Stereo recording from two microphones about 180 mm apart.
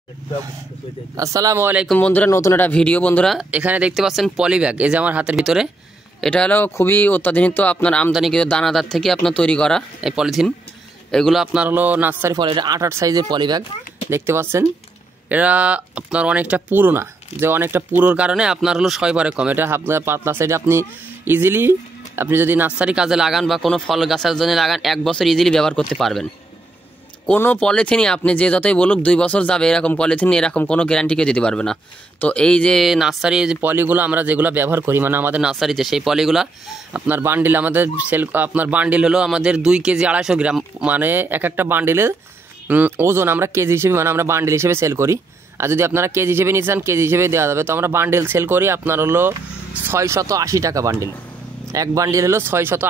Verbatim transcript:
আসসালামু আলাইকুম বন্ধুরা, নতুন একটা ভিডিও। বন্ধুরা এখানে দেখতে পাচ্ছেন পলি ব্যাগ, এই যে আমার হাতের ভিতরে, এটা হলো খুবই অত্যাধুনিক আপনার আমদানিকৃত দানাদার থেকে আপনার তৈরি করা এই পলিথিন। এগুলো আপনার হলো নার্সারি ফল, এটা আট আট সাইজের পলি ব্যাগ দেখতে পাচ্ছেন। এটা আপনার অনেকটা পুরোনা, যে অনেকটা পুরোর কারণে আপনার হলো ছয় বারে কম। এটা আপনার পাতলা সাইডে আপনি ইজিলি আপনি যদি নার্সারি কাজে লাগান বা কোনো ফল গাছের জন্য লাগান, এক বছর ইজিলি ব্যবহার করতে পারবেন। কোনো পলিথিনই আপনি যে যতই বলুক দুই বছর যাবে, এরকম পলিথিন এরকম কোনো গ্যারান্টিকে দিতে পারবে না। তো এই যে নার্সারি যে পলিগুলো আমরা যেগুলো ব্যবহার করি, মানে আমাদের নার্সারিতে, সেই পলিগুলো আপনার বান্ডিল আমাদের সেল আপনার বান্ডিল হলো আমাদের দুই কেজি আড়াইশো গ্রাম, মানে এক একটা বান্ডিলের ওজন আমরা কেজি হিসেবে, মানে আমরা বান্ডিল হিসেবে সেল করি। আর যদি আপনারা কেজি হিসেবে নিতে চান, কেজি হিসেবে দেওয়া যাবে। তো আমরা বান্ডিল সেল করি আপনার হলো ছয় শত আশি টাকা বান্ডিল, এক বান্ডিল হলো ছয় শত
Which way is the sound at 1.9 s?
10° left (ahead or behind).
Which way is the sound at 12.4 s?
25° right (ahead or behind).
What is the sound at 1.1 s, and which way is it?
Speech, 20° right (ahead or behind).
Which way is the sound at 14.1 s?
15° right (ahead or behind).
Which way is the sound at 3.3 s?
5° right (ahead or behind).